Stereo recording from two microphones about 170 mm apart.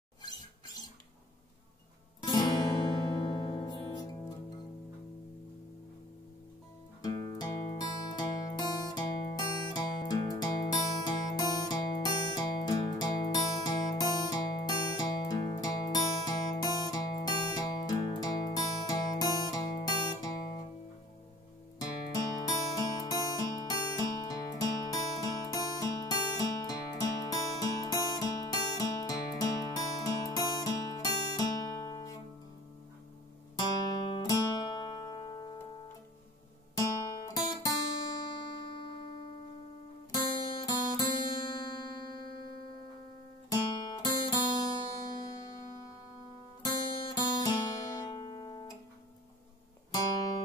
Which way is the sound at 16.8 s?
25° left (ahead or behind).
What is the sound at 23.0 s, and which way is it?
Music, 25° left (ahead or behind).